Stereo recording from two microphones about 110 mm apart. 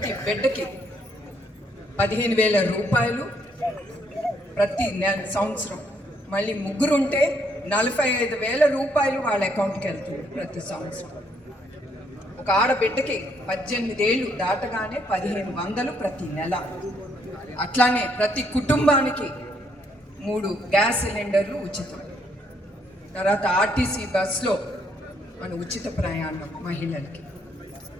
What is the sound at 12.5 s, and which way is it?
A man's voice, 10° left (ahead or behind).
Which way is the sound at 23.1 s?
10° left (ahead or behind).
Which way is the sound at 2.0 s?
15° left (ahead or behind).